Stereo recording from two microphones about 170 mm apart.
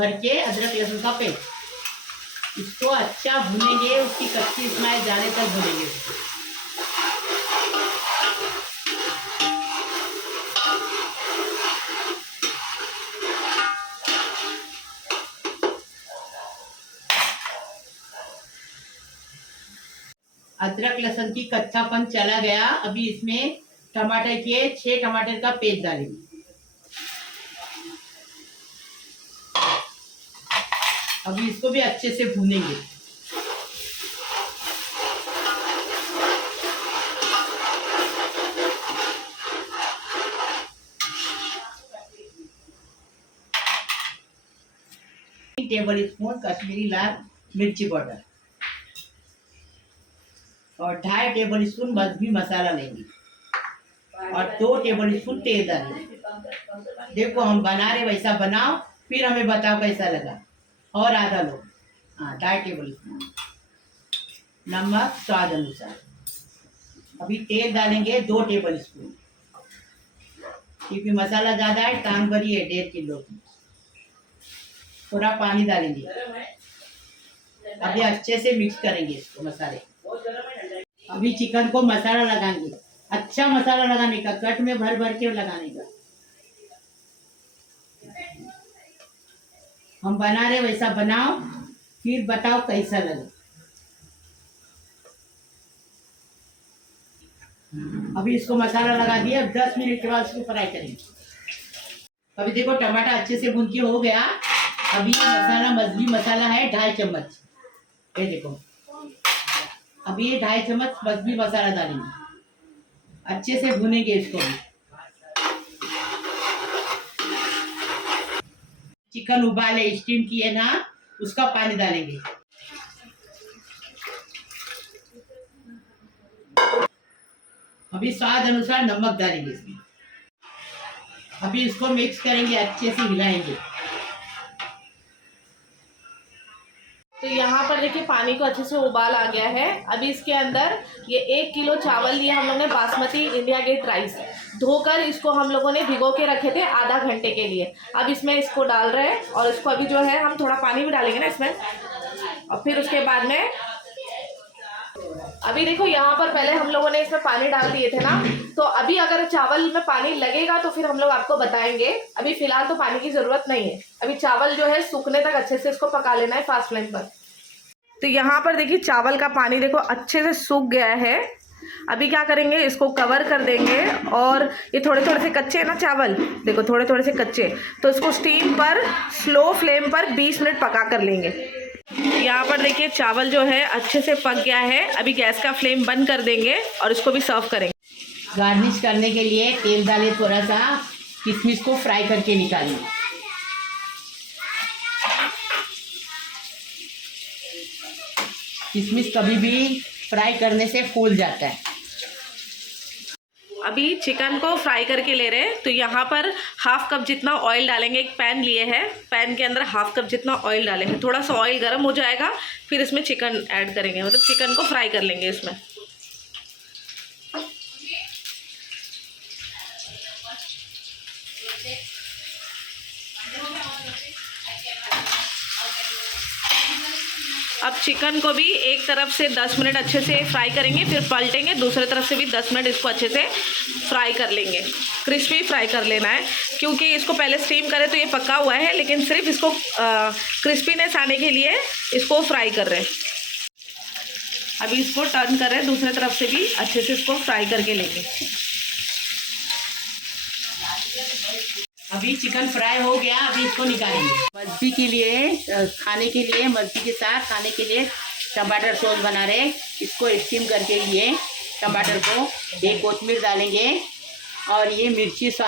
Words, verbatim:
भर के अदरक लहसुन का पेस्ट, इसको अच्छा भुनेंगे, उसकी कच्ची स्मेल जाने तक भुनेंगे। अदरक लहसुन की कच्चापन चला गया। अभी इसमें टमाटर के छह टमाटर का पेस्ट डालेंगे। अभी इसको भी अच्छे से भूनेंगे। टेबल स्पून कश्मीरी लाल मिर्ची पाउडर और ढाई टेबल स्पून मजबी मसाला लेंगे और दो टेबल स्पून तेल डालेंगे। देखो हम बना रहे वैसा बनाओ, फिर हमें बताओ कैसा लगा। और आधा लो, हाँ ढाई टेबल स्पून नमक स्वाद अनुसार। अभी तेल डालेंगे दो टेबल स्पून, क्योंकि मसाला ज़्यादा है, टांग भरी है डेढ़ किलो की। थोड़ा पानी डालेंगे। अभी अच्छे से मिक्स करेंगे इसको मसाले। अभी चिकन को मसाला लगाएंगे। अच्छा मसाला लगाने का, कट में भर भर के लगाने का। हम बना रहे वैसा बनाओ, फिर बताओ कैसा लगा। अभी इसको मसाला लगा दिया। दस मिनट के बाद इसको फ्राई करेंगे। अभी देखो टमाटर अच्छे से भून के हो गया। अभी ये मसाला मजबी मसाला है ढाई चम्मच, ये देखो। अभी ये ढाई चम्मच मजबी मसाला डालेंगे। अच्छे से भुनेंगे इसको भी। चिकन उबाले स्टीम किए ना, उसका पानी डालेंगे। अभी स्वाद अनुसार नमक डालेंगे इसमें। अभी इसको मिक्स करेंगे, अच्छे से हिलाएंगे। तो यहाँ पर देखिए पानी को अच्छे से उबाल आ गया है। अभी इसके अंदर ये एक किलो चावल लिए हम लोग ने, बासमती इंडिया गेट राइस, धोकर इसको हम लोगों ने भिगो के रखे थे आधा घंटे के लिए। अब इसमें इसको डाल रहे हैं और इसको अभी जो है हम थोड़ा पानी भी डालेंगे ना इसमें, और फिर उसके बाद में अभी देखो यहाँ पर पहले हम लोगों ने इसमें पानी डाल दिए थे ना, तो अभी अगर चावल में पानी लगेगा तो फिर हम लोग आपको बताएंगे। अभी फिलहाल तो पानी की ज़रूरत नहीं है। अभी चावल जो है सूखने तक अच्छे से इसको पका लेना है फास्ट फ्लेम पर। तो यहाँ पर देखिए चावल का पानी देखो अच्छे से सूख गया है। अभी क्या करेंगे, इसको कवर कर देंगे। और ये थोड़े थोड़े से कच्चे हैं ना चावल, देखो थोड़े थोड़े से कच्चे, तो इसको स्टीम पर स्लो फ्लेम पर बीस मिनट पका कर लेंगे। यहाँ पर देखिए चावल जो है अच्छे से पक गया है। अभी गैस का फ्लेम बंद कर देंगे और इसको भी सर्व करेंगे। गार्निश करने के लिए तेल डालें, थोड़ा सा किशमिश को फ्राई करके निकालेंगे। किशमिश कभी भी फ्राई करने से फूल जाता है। अभी चिकन को फ्राई करके ले रहे हैं। तो यहाँ पर हाफ कप जितना ऑयल डालेंगे। एक पैन लिए हैं, पैन के अंदर हाफ कप जितना ऑयल डालेंगे। थोड़ा सा ऑयल गर्म हो जाएगा, फिर इसमें चिकन ऐड करेंगे, मतलब चिकन को फ्राई कर लेंगे इसमें। अब चिकन को भी एक तरफ से दस मिनट अच्छे से फ्राई करेंगे, फिर पलटेंगे, दूसरे तरफ से भी दस मिनट इसको अच्छे से फ्राई कर लेंगे। क्रिस्पी फ्राई कर लेना है, क्योंकि इसको पहले स्टीम करें तो ये पका हुआ है, लेकिन सिर्फ इसको क्रिस्पीनेस आने के लिए इसको फ्राई कर रहे हैं। अभी इसको टर्न कर रहे हैं, दूसरे तरफ से भी अच्छे से इसको फ्राई करके लेंगे। अभी चिकन फ्राई हो गया। अभी इसको निकालेंगे। मछली के लिए खाने के लिए मछली के साथ खाने के लिए टमाटर सॉस बना रहे। इसको स्टीम करके लिए टमाटर को एक कोथिमीर डालेंगे और ये मिर्ची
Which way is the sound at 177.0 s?
15° right (ahead or behind).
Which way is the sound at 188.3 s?
60° right (ahead or behind).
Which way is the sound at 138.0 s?
30° left (ahead or behind).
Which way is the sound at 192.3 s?
75° right (ahead or behind).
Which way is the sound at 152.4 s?
50° left (ahead or behind).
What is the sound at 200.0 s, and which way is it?
Speech, 65° right (ahead or behind).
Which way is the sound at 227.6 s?
5° right (ahead or behind).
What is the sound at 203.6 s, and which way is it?
A woman's voice, centre (ahead or behind).